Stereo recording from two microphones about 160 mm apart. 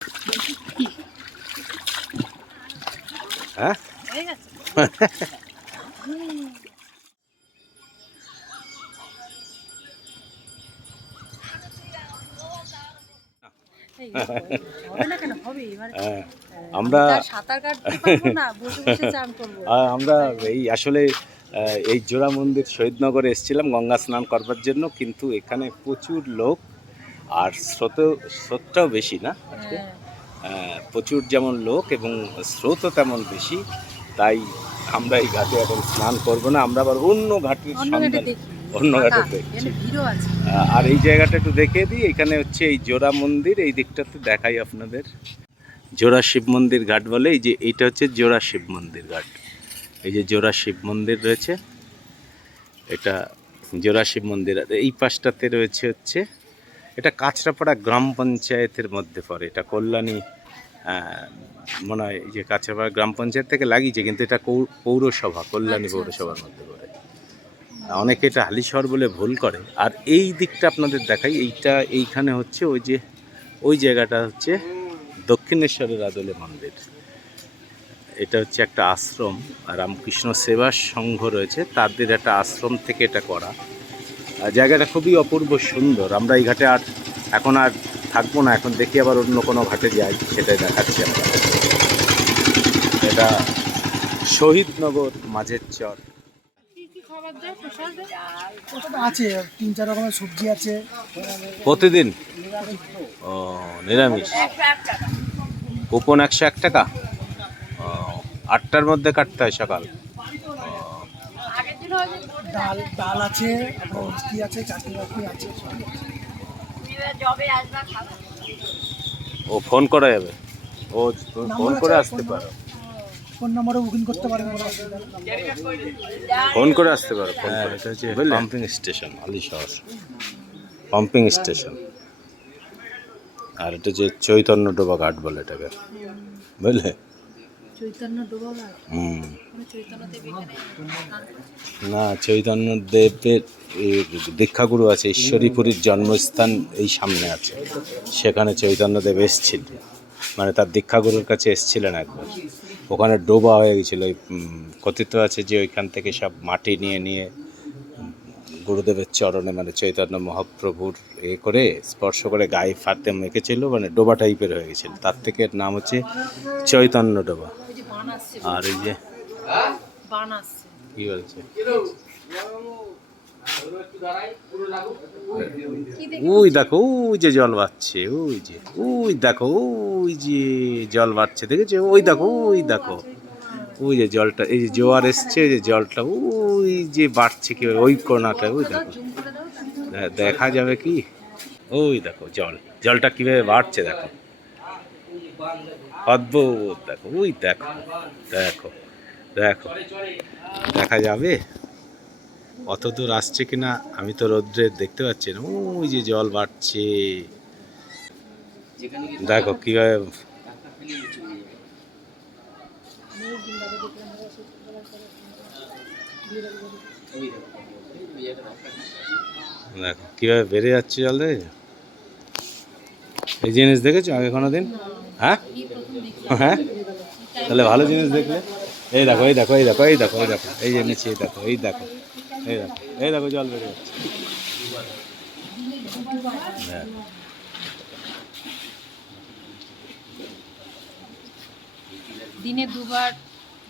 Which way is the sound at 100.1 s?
40° right (ahead or behind).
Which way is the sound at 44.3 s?
5° right (ahead or behind).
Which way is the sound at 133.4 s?
40° right (ahead or behind).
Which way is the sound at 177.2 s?
20° right (ahead or behind).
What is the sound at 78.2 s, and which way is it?
Speech, 15° right (ahead or behind).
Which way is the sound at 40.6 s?
5° right (ahead or behind).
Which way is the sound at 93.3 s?
10° left (ahead or behind).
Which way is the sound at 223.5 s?
10° right (ahead or behind).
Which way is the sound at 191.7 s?
45° right (ahead or behind).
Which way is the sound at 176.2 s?
30° right (ahead or behind).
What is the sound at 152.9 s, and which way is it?
Speech, 30° right (ahead or behind).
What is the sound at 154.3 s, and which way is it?
Speech, 5° right (ahead or behind).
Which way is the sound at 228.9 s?
25° right (ahead or behind).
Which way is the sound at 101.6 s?
5° right (ahead or behind).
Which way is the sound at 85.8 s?
5° right (ahead or behind).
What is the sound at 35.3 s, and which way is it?
Speech, 25° left (ahead or behind).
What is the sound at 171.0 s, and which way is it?
Speech, 25° right (ahead or behind).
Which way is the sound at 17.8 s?
10° right (ahead or behind).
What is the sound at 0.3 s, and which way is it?
Splash, 35° left (ahead or behind).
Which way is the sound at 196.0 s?
35° right (ahead or behind).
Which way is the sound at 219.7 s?
Centre (ahead or behind).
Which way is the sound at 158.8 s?
40° right (ahead or behind).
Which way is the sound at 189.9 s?
10° right (ahead or behind).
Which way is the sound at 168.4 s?
15° right (ahead or behind).